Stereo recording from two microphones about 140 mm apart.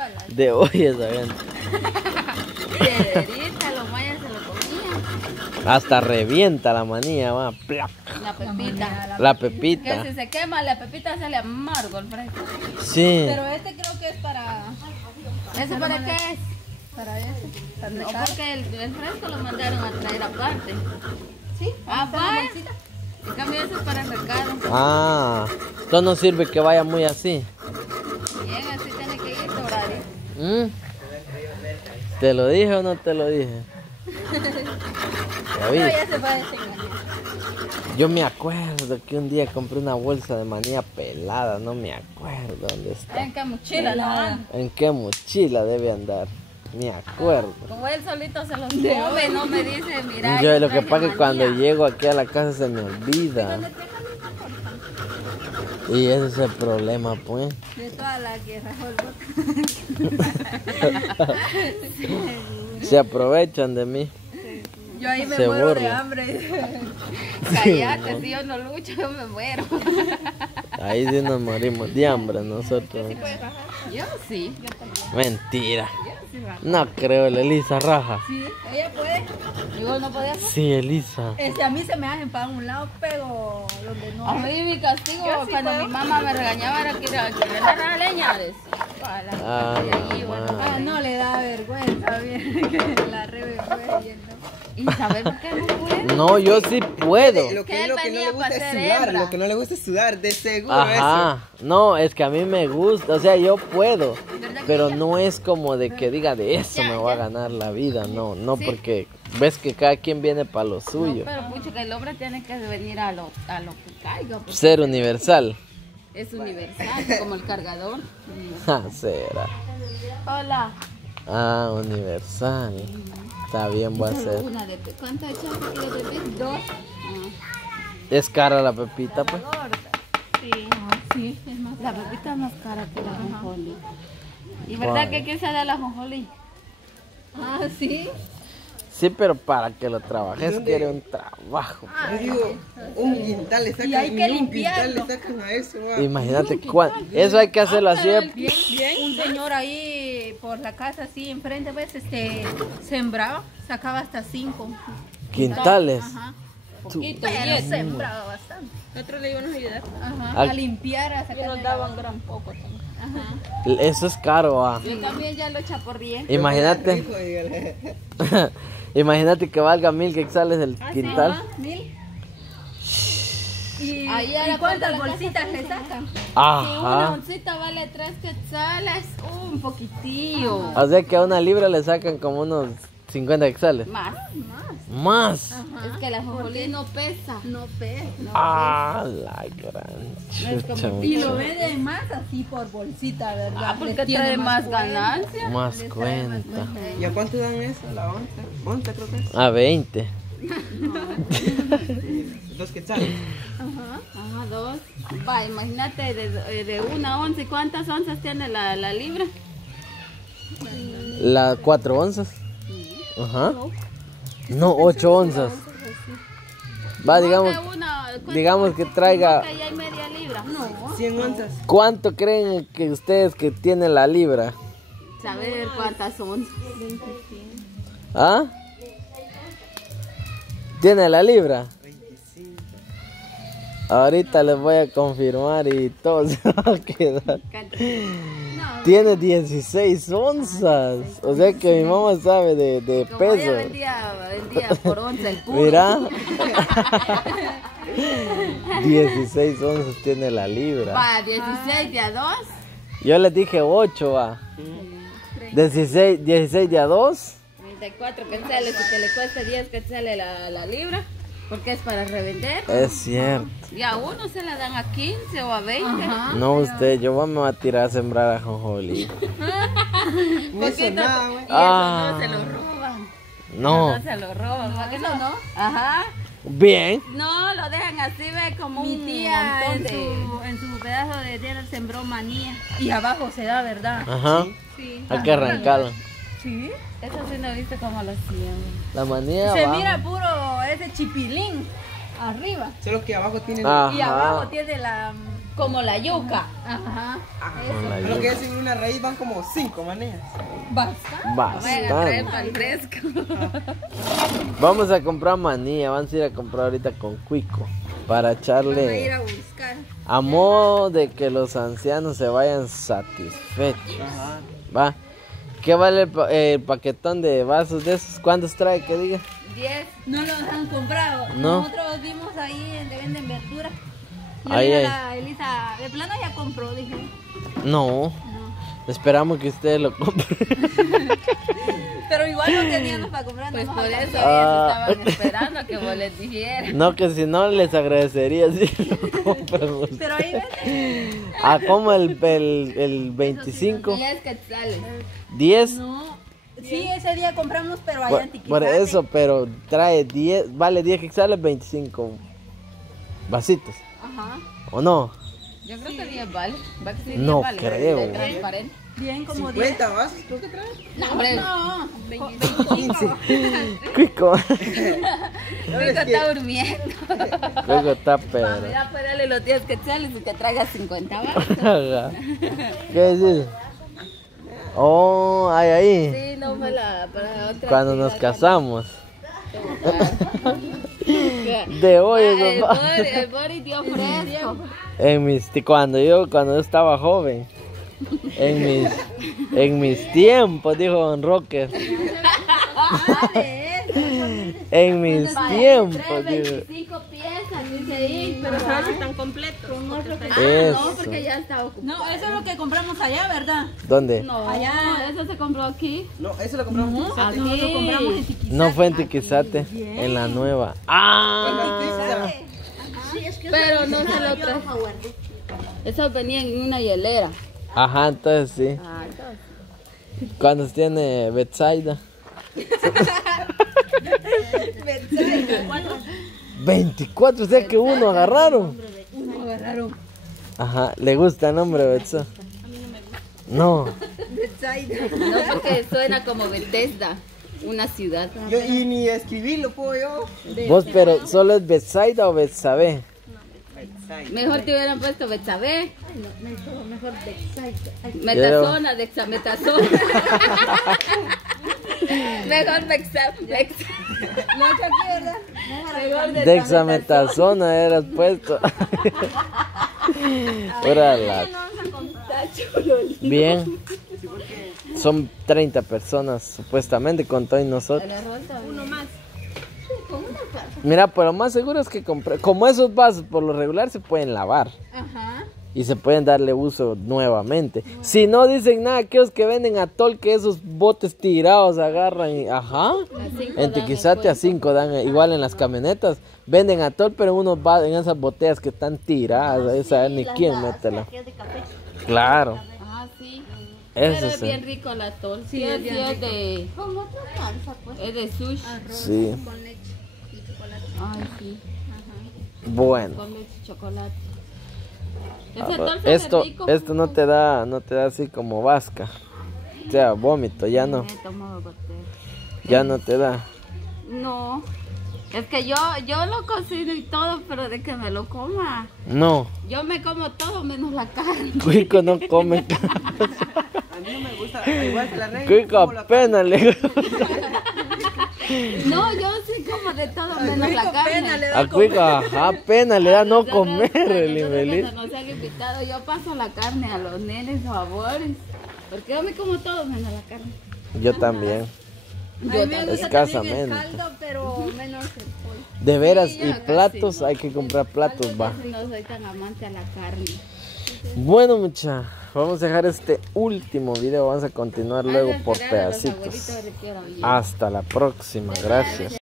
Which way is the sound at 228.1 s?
25° left (ahead or behind).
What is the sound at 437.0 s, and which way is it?
Speech, 90° left.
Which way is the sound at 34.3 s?
25° right (ahead or behind).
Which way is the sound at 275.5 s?
20° left (ahead or behind).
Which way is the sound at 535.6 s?
30° left (ahead or behind).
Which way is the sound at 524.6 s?
10° left (ahead or behind).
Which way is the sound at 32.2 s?
5° left (ahead or behind).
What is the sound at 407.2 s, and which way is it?
Speech, 50° left (ahead or behind).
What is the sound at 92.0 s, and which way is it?
Speech, 5° right (ahead or behind).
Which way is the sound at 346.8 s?
25° right (ahead or behind).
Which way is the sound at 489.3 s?
30° left (ahead or behind).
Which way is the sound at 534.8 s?
50° left (ahead or behind).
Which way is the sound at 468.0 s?
55° left (ahead or behind).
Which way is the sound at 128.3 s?
10° right (ahead or behind).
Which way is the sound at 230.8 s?
25° left (ahead or behind).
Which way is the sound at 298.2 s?
75° right (ahead or behind).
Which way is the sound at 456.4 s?
20° left (ahead or behind).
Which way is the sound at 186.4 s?
30° left (ahead or behind).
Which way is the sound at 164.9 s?
35° left (ahead or behind).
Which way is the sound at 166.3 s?
15° right (ahead or behind).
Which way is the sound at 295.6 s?
45° left (ahead or behind).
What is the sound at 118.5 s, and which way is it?
Speech, 20° right (ahead or behind).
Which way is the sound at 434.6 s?
90° right.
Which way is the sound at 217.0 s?
25° left (ahead or behind).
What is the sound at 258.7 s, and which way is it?
Speech, 20° left (ahead or behind).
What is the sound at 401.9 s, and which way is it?
A woman's voice, 35° right (ahead or behind).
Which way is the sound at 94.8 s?
Centre (ahead or behind).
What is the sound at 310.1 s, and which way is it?
Speech, 15° right (ahead or behind).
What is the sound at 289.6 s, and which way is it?
A woman's voice, 5° right (ahead or behind).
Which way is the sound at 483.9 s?
20° left (ahead or behind).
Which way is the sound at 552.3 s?
15° left (ahead or behind).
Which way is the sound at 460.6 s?
10° left (ahead or behind).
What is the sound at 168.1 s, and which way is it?
Speech, 15° right (ahead or behind).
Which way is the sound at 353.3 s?
30° right (ahead or behind).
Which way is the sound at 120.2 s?
15° left (ahead or behind).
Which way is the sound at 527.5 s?
75° left (ahead or behind).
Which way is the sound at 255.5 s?
20° left (ahead or behind).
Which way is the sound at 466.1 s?
15° left (ahead or behind).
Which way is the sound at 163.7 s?
20° right (ahead or behind).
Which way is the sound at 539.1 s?
65° left (ahead or behind).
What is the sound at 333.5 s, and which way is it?
Speech, 90° left.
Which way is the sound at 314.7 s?
10° right (ahead or behind).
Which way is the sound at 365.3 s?
15° left (ahead or behind).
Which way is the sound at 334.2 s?
15° left (ahead or behind).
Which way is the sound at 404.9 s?
45° left (ahead or behind).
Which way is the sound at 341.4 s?
15° right (ahead or behind).